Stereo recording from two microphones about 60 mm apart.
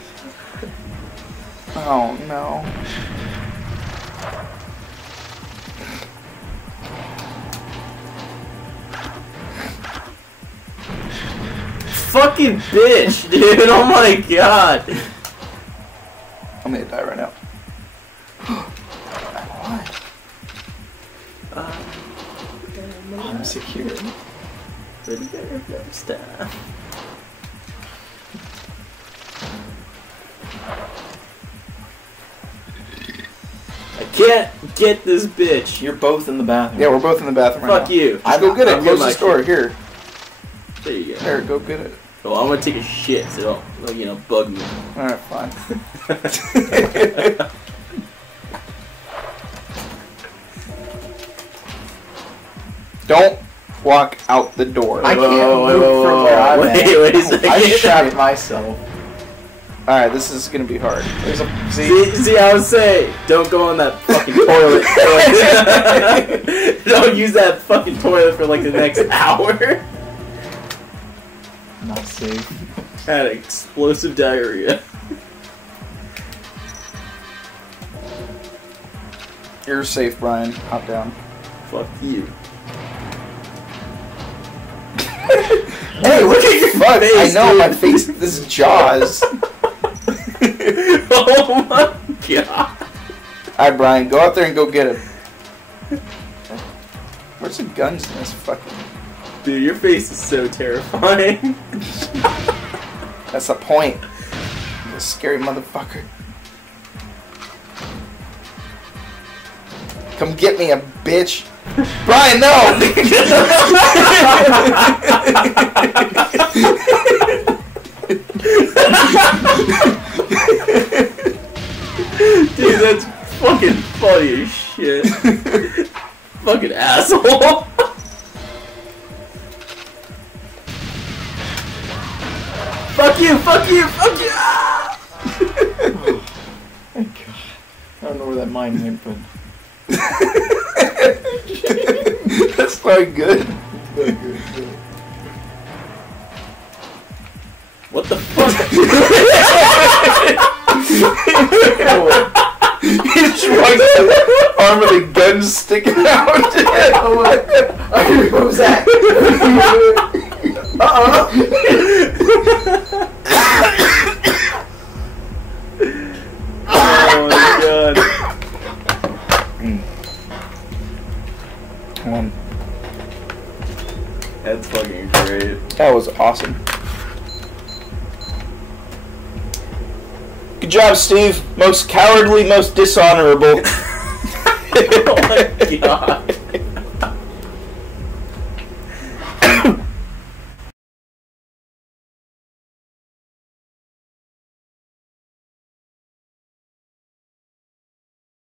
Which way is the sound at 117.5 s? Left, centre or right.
Left.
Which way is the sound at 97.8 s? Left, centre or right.
Centre.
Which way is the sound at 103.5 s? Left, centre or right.
Centre.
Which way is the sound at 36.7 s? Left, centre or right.
Centre.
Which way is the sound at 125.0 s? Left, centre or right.
Centre.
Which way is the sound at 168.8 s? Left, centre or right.
Centre.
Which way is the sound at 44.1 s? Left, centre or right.
Left.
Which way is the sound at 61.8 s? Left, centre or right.
Left.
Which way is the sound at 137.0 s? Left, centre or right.
Left.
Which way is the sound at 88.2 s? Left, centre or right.
Centre.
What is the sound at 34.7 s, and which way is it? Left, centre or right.
Speech, left.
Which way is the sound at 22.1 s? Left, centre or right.
Centre.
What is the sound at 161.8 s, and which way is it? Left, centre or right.
Speech, left.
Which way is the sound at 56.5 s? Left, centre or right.
Left.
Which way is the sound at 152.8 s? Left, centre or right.
Centre.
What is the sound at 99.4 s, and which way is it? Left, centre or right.
Speech, left.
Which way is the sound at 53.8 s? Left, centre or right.
Centre.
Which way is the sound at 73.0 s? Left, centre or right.
Left.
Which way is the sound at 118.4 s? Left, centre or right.
Left.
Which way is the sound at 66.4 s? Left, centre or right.
Left.